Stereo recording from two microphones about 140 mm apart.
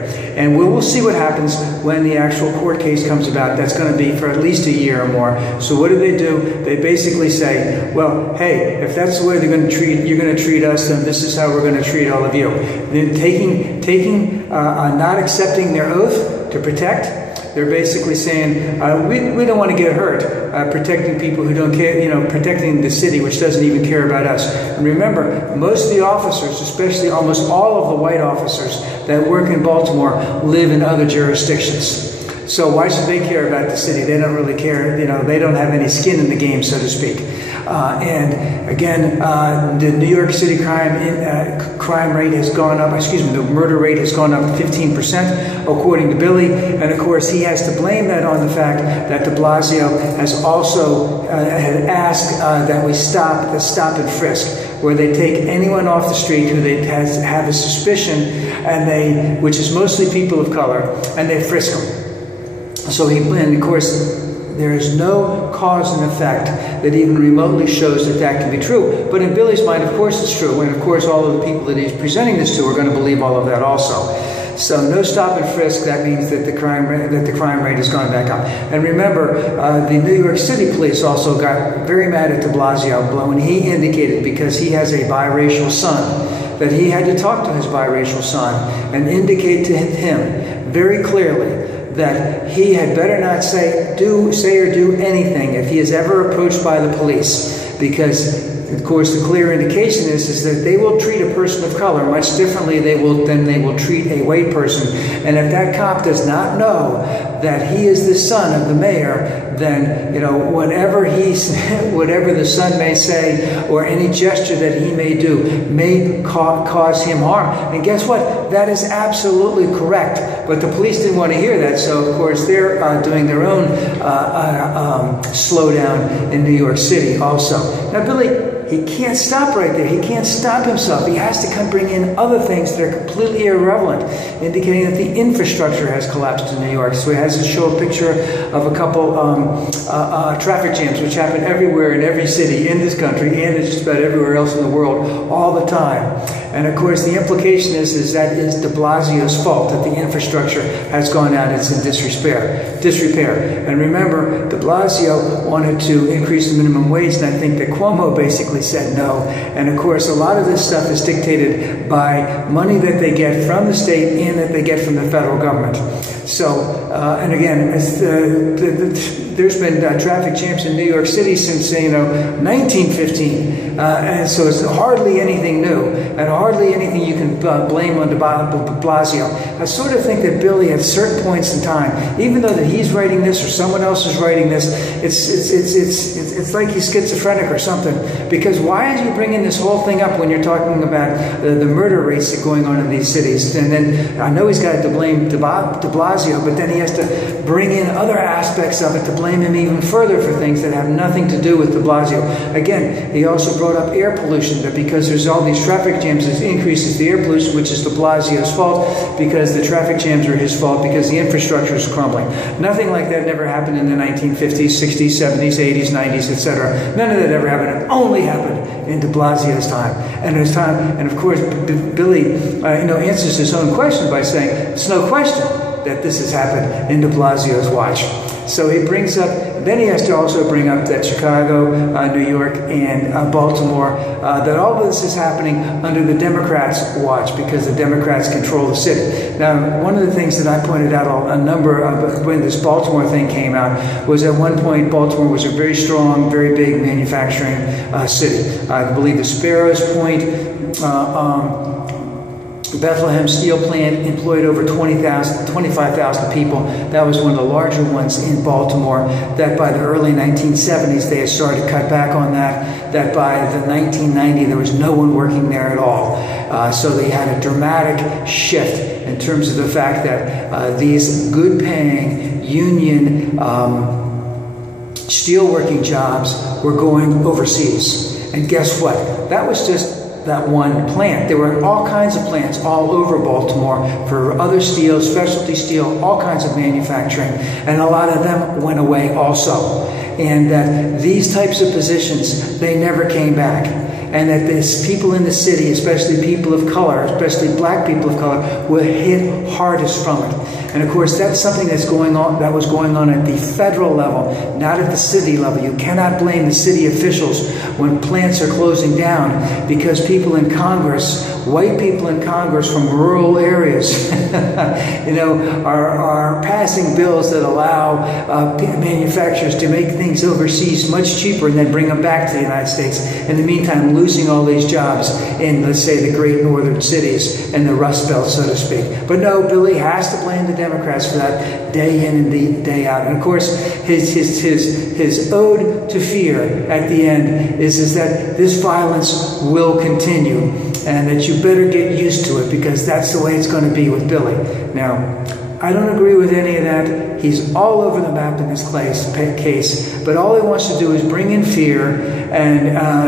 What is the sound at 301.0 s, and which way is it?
A man's voice, 35° right (ahead or behind).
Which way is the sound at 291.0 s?
35° right (ahead or behind).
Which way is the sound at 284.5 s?
35° right (ahead or behind).